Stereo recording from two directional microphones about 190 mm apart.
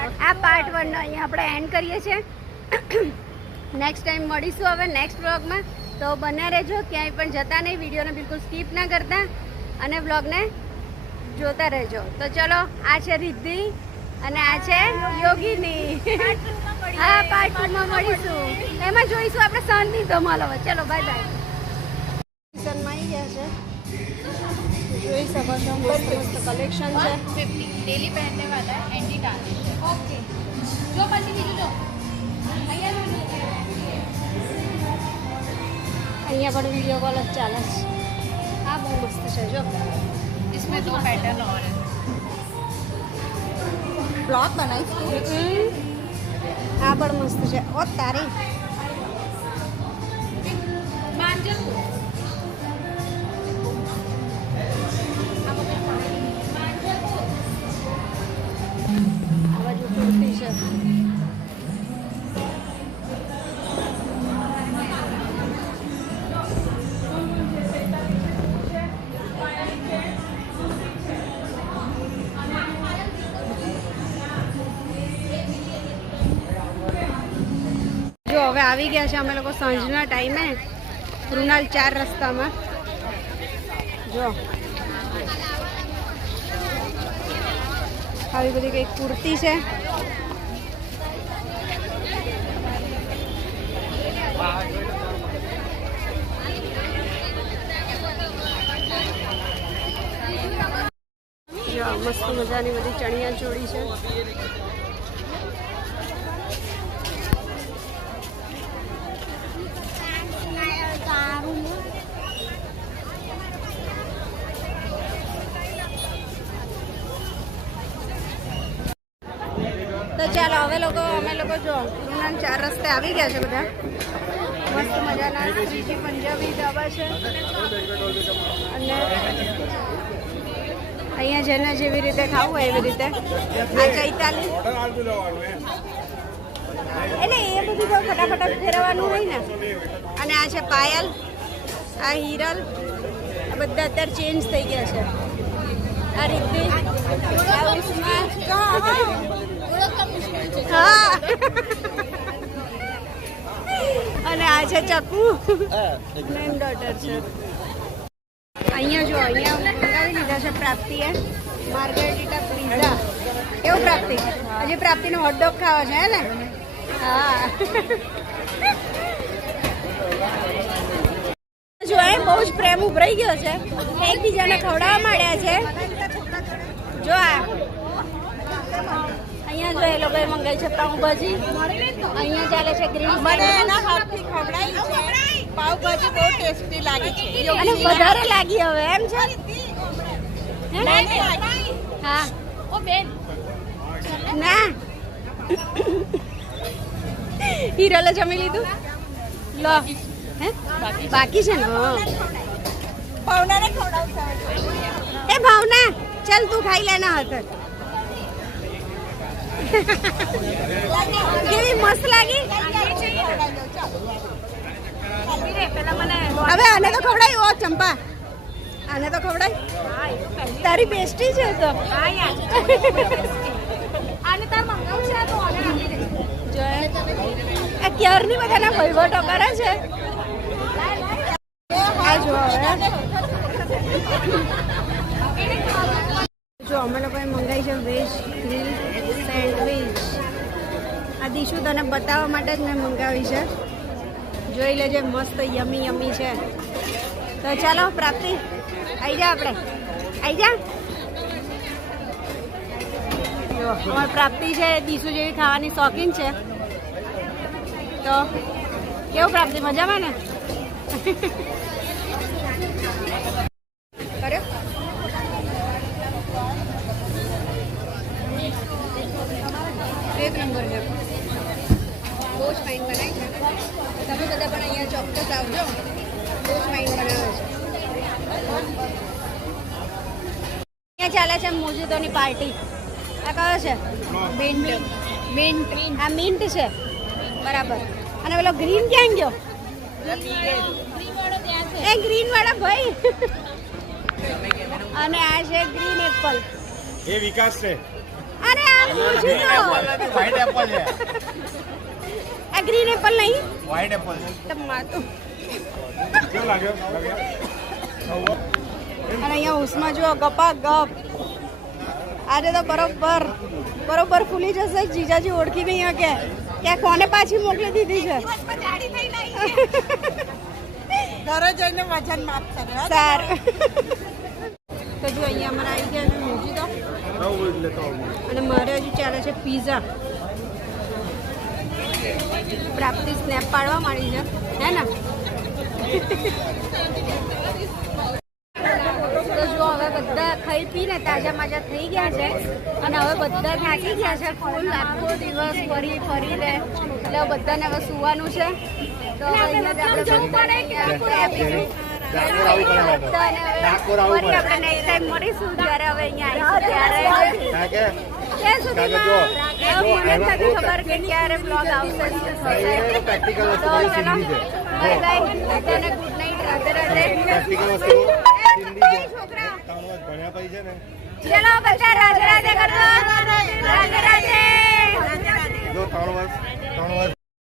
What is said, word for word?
આ પાર્ટ વનનો અહીંયા આપણે એન્ડ કરીએ છીએ. નેક્સ્ટ ટાઈમ મળીશું હવે નેક્સ્ટ વ્લોગમાં. તો બને રહેજો, ક્યાંય પણ જતા નહીં, વિડીયોને બિલકુલ સ્કીપ ના કરતા અને વ્લોગને જોતા રહેજો. તો ચલો, આ છે રિદ્ધિ અને આ છે યોગીની. હા, પાર્ટ ટુ માં મળીશું. એમાં જોઈશું આપણે સનની ધમાલ. હવે ચલો, બાય બાય. સનમાં આવી ગયા છે, જોઈ શકો છો. મસ્ત મસ્ત કલેક્શન છે. ફિફ્ટી ડેલી પહેરને વાળા એન્ટી ટાર્નિશ. ઓકે, જો પછી બીજું જો અહીંયા પણ વિડીયો કોલ જ ચાલે છે. આ બહુ મસ્ત છે. જો इसमें दो पैटर्न और है. ब्लॉक बनाई. આ પણ મસ્ત છે. ઓ તારી માંજર આ બાજુ કુર્તી છે. હવે આવી ગયા છે અમે લોકો સાંજના ટાઈમે કૃણાલ ચાર રસ્તામાં. જો આવી બધી કંઈક કુર્તી છે. જો મસ્ત મજાની બધી ચણિયા ચોળી છે. તો ચાલો હવે લોકો અમે લોકો જો કૃણાલ ચાર રસ્તે આવી ગયા છે. બધા મસ્ત મજાના ત્રીજી પંજાબી ધાબા છે. અને અહીંયા જેને જેવી રીતે ખાવું હોય એવી રીતે. આ ચૈતાલી એટલે એ બધું તો ફટાફટ ફેરવવાનું હોય ને. અને આ છે પાયલ, આ હિરલ. આ બધા અત્યારે ચેન્જ થઈ ગયા છે. આ રીતિ હા. અને આ છે ચકુ, મેન ડોટર છે. અહીંયા જો અહીંયા મંગાવી લીધા છે પ્રાપ્તિએ માર્ગરેટા પિઝા. કેવું પ્રાપ્તિ? હજી પ્રાપ્તિનો હોટડોગ ખાવા છે ને? હા. જો એ બહુ જ પ્રેમ ઉભરાઈ ગયો છે. એકબીજાને ખવડાવવા માંડ્યા છે. જો આ અહીંયા જો એ લોકોએ મંગાવી છે પાઉંભાજી. અહીંયા ચાલે છે ગ્રીન. મને એના હાથથી ખવડાવી છે પાઉંભાજી. બહુ ટેસ્ટી લાગે છે અને વધારે લાગી હવે એમ છે. હા ઓ બેન ના હિરલે જમી લીધું લો હે બાકી છે ને હા ભાવનાને ખવડાવતા એ ભાવના ચાલ તું ખાઈ લેના હતા કેવી મસ્ત લાગી હવે આને તો ખવડાય ઓ ચંપા આને તો ખવડાય તારી બેસ્ટી છે તો આને તાર મંગાવું છે તો આને આપી દે જો આ ક્યારની બધાના વહીવટો કરે છે આ જો હવે જો અમે લોકોએ મંગાવી છે વેજ ગ્રીલ સેન્ડવિચ આ દીશુ તને બતાવવા માટે જ મેં મંગાવી છે જોઈ લેજે મસ્ત યમી યમી છે તો ચાલો પ્રાપ્તિ આવી જા આપણે આવી જા અમારી પ્રાપ્તિ છે દીશુ જેવી ખાવાની શોખીન છે તો કેવું પ્રાપ્તિ મજામાં ને કર્યો એક નંબર છે બહુ જ ફાઇન બનાવી છે તમે બધા પણ અહીંયા ચોક્કસ આવજો બહુ જ ફાઇન બનાવે છે અહીંયા ચાલે છે મોજીતોની પાર્ટી આ કયો છે મિન્ટ મિન્ટ આ મિન્ટ છે બરાબર અને પેલો ગ્રીન ક્યાં ગયો એ ગ્રીન વાળા ભાઈ અને આ છે ગ્રીન એપલ એ વિકાસ છે અરે આ મોજીતો વ્હાઈટ એપલ છે આ ગ્રીન એપલ નહીં વ્હાઈટ એપલ છે તમારું કેવો લાગ્યો લાગ્યો અને અહીંયા ઉસમાં જો ગપા ગપ આજે તો બરોબર બરોબર ફૂલી જશે જીજાજી ઓળખી નહીં શકે ક્યાં કોને પાછી મોકલી દીધી છે ઘરે જઈને વજન માપ કરે સારું તો જો અહીંયા અમારે આવી ગયા છે મોજીતો અને મારે હજી ચાલે છે પીઝા પ્રાપ્તિ સ્નેપ પાડવા માંડી છે હે ને તો જો હવે બધા ખાઈ પીને તાજા માજા થઈ ગયા છે અને હવે બધા થાકી ગયા છે ફૂલ આખો દિવસ ફરી ફરીને એટલે બધાને હવે સુવાનું છે તો આપણે નેક્સ્ટ ટાઈમ મળીશું જ્યારે હવે અહીંયા આવીશું ત્યારે ખબર કે ક્યારે બ્લોગ આવશે ગુડ નાઇટ રાધે રાધે ચલો બધા રાધે રાધે કરજો રાધે રાધે જો ત્રણ વર્ષ ત્રણ વર્ષ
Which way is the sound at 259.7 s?
5° left (ahead or behind).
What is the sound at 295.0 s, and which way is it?
Speech, 25° right (ahead or behind).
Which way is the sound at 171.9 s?
5° left (ahead or behind).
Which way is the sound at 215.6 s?
5° left (ahead or behind).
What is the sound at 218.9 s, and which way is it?
Speech, centre (ahead or behind).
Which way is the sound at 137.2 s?
10° left (ahead or behind).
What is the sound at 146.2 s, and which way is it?
Speech, 5° left (ahead or behind).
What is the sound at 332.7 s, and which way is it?
Speech, 5° left (ahead or behind).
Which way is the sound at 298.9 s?
30° right (ahead or behind).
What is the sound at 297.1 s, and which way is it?
Speech, 40° left (ahead or behind).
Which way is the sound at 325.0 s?
Centre (ahead or behind).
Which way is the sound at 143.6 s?
Centre (ahead or behind).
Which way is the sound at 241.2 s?
10° left (ahead or behind).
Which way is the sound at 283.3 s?
Centre (ahead or behind).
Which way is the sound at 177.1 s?
Centre (ahead or behind).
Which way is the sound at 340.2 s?
Centre (ahead or behind).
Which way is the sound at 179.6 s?
10° left (ahead or behind).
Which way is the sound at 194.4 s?
Centre (ahead or behind).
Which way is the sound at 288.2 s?
5° right (ahead or behind).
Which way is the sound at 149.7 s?
45° right (ahead or behind).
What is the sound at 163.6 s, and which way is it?
A woman's voice, 15° left (ahead or behind).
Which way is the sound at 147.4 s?
40° right (ahead or behind).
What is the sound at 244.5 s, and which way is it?
A woman's voice, 5° left (ahead or behind).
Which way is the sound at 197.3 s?
Centre (ahead or behind).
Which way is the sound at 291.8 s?
Centre (ahead or behind).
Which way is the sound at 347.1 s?
Centre (ahead or behind).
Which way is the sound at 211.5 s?
5° left (ahead or behind).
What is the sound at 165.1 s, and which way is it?
A woman's voice, 15° left (ahead or behind).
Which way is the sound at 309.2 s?
Centre (ahead or behind).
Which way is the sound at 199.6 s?
Centre (ahead or behind).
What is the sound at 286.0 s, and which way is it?
Speech, centre (ahead or behind).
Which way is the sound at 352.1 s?
55° left (ahead or behind).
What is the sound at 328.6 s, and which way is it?
Speech, 5° right (ahead or behind).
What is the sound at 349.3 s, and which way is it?
Speech, 50° left (ahead or behind).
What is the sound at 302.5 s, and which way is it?
Speech, centre (ahead or behind).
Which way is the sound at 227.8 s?
Centre (ahead or behind).